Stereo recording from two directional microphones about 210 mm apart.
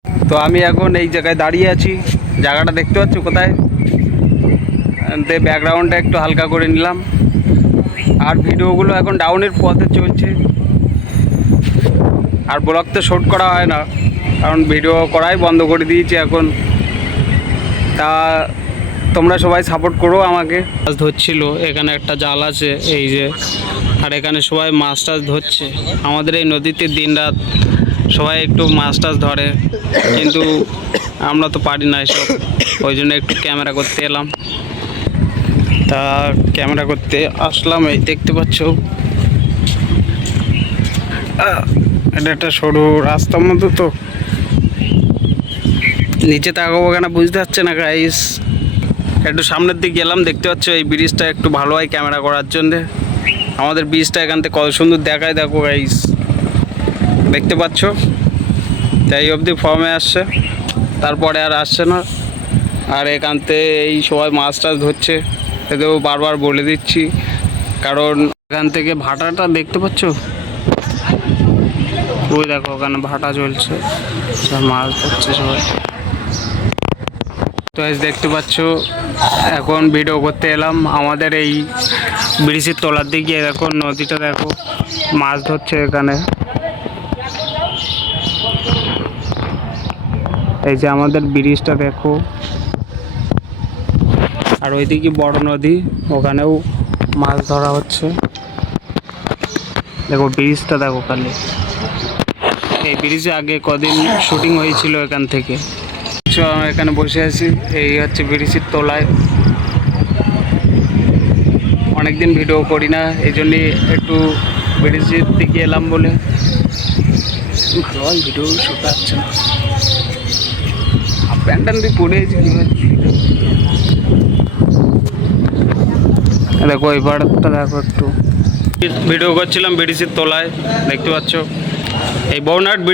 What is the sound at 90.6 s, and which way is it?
Speech, 10° right (ahead or behind).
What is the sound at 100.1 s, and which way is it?
Speech, 5° left (ahead or behind).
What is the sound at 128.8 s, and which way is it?
Speech, 5° right (ahead or behind).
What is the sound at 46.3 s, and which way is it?
Speech, 5° right (ahead or behind).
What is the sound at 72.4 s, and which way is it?
A man's voice, 5° left (ahead or behind).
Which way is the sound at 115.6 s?
Centre (ahead or behind).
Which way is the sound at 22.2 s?
25° left (ahead or behind).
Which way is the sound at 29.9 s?
35° left (ahead or behind).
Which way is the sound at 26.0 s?
25° left (ahead or behind).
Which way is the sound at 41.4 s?
Centre (ahead or behind).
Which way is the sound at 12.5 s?
Centre (ahead or behind).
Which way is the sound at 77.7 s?
5° left (ahead or behind).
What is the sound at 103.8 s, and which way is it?
Speech, 50° right (ahead or behind).